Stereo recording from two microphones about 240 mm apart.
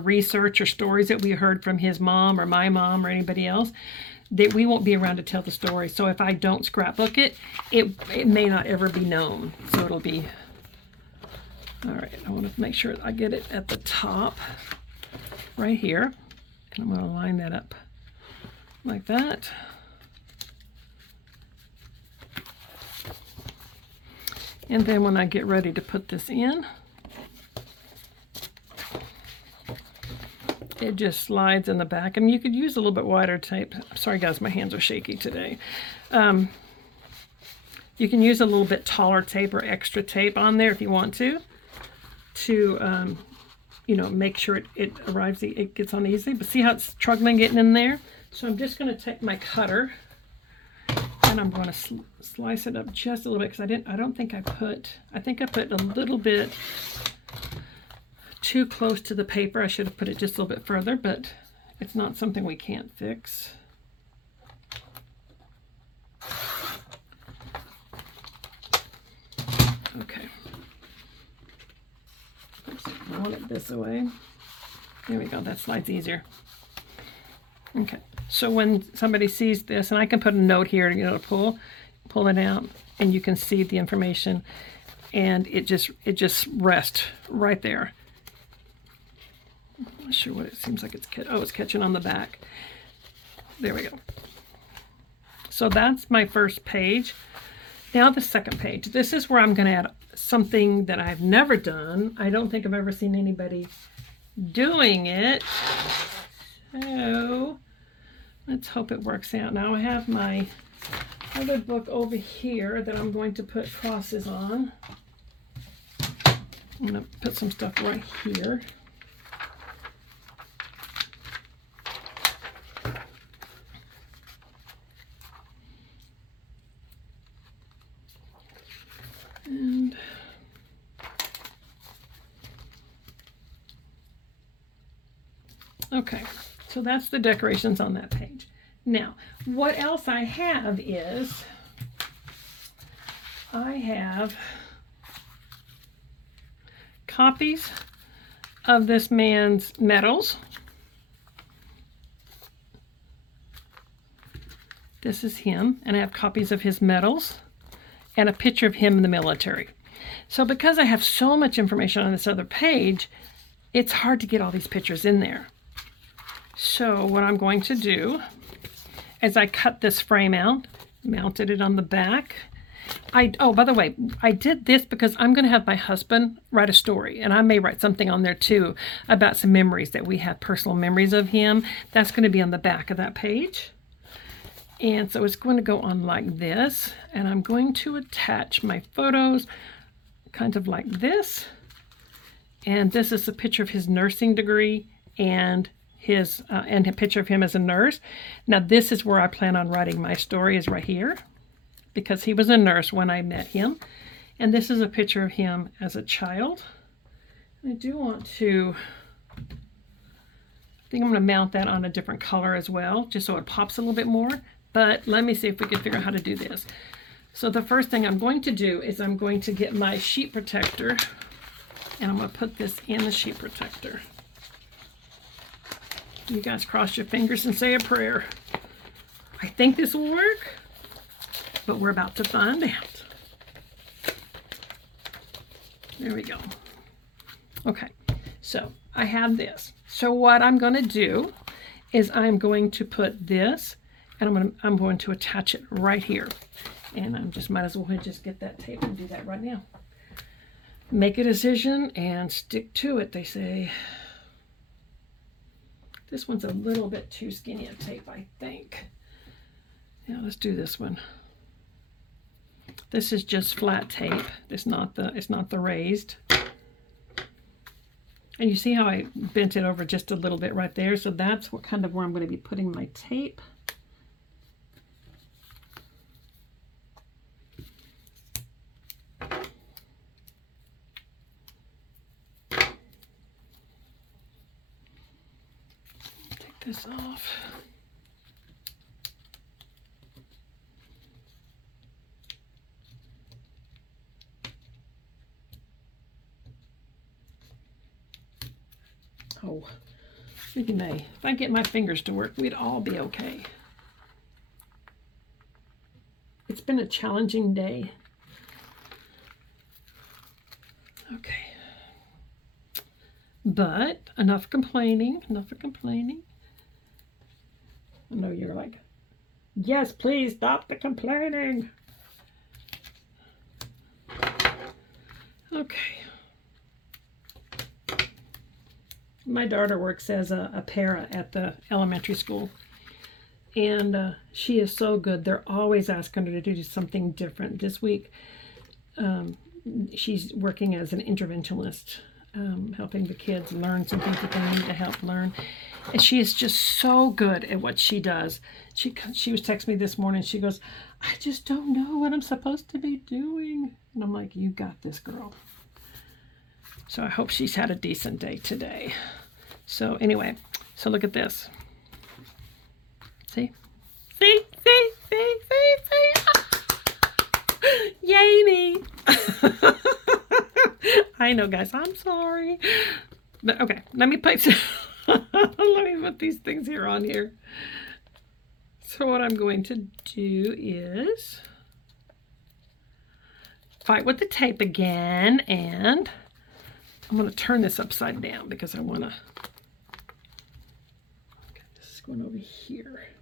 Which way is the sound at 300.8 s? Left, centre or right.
Left.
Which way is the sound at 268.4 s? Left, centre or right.
Left.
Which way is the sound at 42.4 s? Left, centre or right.
Left.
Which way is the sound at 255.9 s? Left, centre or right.
Left.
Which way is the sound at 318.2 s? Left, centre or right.
Left.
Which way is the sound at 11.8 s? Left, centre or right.
Left.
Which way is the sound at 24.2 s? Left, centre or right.
Left.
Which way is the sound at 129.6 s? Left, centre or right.
Left.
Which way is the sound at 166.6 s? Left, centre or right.
Left.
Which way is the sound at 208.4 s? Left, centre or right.
Left.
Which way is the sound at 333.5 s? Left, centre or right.
Left.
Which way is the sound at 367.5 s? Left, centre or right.
Left.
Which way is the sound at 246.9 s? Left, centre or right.
Left.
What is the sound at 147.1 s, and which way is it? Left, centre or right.
Speech, left.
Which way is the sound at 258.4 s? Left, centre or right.
Left.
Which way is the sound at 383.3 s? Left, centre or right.
Left.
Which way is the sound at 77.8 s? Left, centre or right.
Left.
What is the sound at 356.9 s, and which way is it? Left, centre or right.
Speech, left.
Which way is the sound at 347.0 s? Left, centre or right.
Left.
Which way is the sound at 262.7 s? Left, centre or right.
Left.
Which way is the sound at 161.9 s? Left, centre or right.
Left.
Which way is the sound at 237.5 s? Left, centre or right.
Left.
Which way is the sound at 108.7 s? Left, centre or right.
Left.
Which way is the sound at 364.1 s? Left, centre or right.
Left.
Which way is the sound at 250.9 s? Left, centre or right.
Left.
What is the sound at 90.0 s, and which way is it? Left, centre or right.
Speech, left.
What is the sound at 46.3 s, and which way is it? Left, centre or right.
Speech, left.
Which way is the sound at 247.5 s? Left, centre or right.
Left.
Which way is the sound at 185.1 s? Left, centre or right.
Left.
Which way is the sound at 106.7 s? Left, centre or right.
Left.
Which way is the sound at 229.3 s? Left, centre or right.
Left.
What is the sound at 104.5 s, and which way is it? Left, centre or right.
Speech, left.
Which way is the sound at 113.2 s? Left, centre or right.
Left.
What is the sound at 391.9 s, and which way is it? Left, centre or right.
Speech, left.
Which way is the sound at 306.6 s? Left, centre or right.
Left.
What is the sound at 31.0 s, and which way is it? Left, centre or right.
Speech, left.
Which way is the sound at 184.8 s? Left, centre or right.
Left.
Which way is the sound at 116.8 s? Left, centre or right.
Left.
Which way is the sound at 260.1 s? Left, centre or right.
Left.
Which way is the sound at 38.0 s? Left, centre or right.
Left.